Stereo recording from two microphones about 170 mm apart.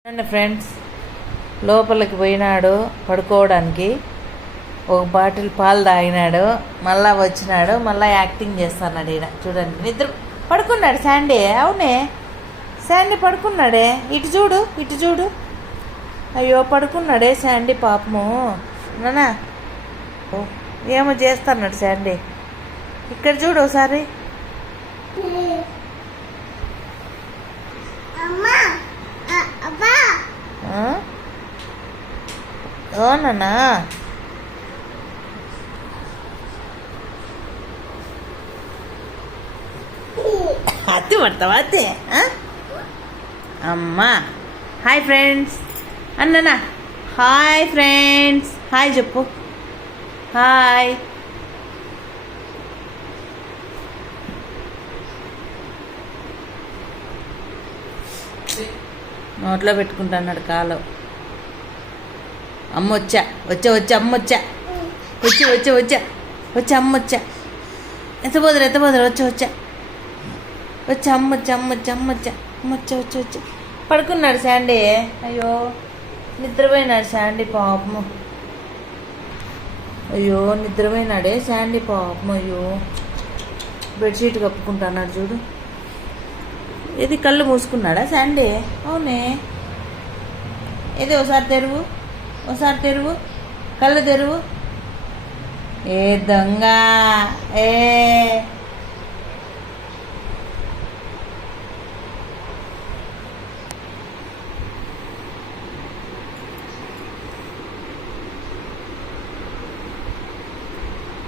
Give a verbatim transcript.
అండి ఫ్రెండ్స్, లోపలికి పోయినాడు పడుకోవడానికి. ఒక బాటిల్ పాలు తాగినాడు, మళ్ళా వచ్చినాడు, మళ్ళీ యాక్టింగ్ చేస్తున్నాడు. ఈయన చూడండి, నిద్ర పడుకున్నాడు శాండీ. అవునే శాండీ పడుకున్నాడే. ఇటు చూడు, ఇటు చూడు. అయ్యో పడుకున్నాడే శాండీ పాపము. నానా ఏమో చేస్తున్నాడు శాండీ. ఇక్కడ చూడు ఒకసారి. అవునా అత్తి పడతావా అత్తే? అమ్మా hi friends అన్ననా. Hi friends, hi చెప్పు. హాయ్. నోట్లో పెట్టుకుంటున్నాడు కాలు. అమ్మ వచ్చా వచ్చా వచ్చా అమ్మ వచ్చా వచ్చి వచ్చా వచ్చా వచ్చా అమ్మ వచ్చా. ఎత్తపోదురు ఎత్తపోదురు వచ్చా వచ్చా వచ్చా అమ్మ వచ్చా అమ్మ వచ్చా అమ్మ వచ్చా అమ్మ వచ్చా వచ్చా వచ్చా. పడుకున్నాడు శాండీ. అయ్యో నిద్రపోయినాడు శాండీ పాపము. అయ్యో నిద్రపోయినాడే శాండీ పాపము. అయ్యో బెడ్షీట్ కప్పుకుంటున్నాడు చూడు. ఇది కళ్ళు మూసుకున్నాడా శాండీ? అవునే. ఇది ఒకసారి తెరువు, ఒకసారి తెరువు, కళ్ళు తెరువు. ఏ దొంగ ఏ.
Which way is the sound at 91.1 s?
30° right (ahead or behind).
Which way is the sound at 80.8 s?
20° right (ahead or behind).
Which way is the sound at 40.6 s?
25° right (ahead or behind).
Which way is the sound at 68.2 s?
Centre (ahead or behind).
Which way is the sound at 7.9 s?
5° right (ahead or behind).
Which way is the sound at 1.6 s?
10° right (ahead or behind).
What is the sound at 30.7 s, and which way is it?
Speech, 15° right (ahead or behind).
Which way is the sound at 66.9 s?
Centre (ahead or behind).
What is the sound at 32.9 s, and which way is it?
Speech, 15° right (ahead or behind).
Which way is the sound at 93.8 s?
30° right (ahead or behind).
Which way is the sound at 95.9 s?
30° right (ahead or behind).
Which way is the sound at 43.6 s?
20° right (ahead or behind).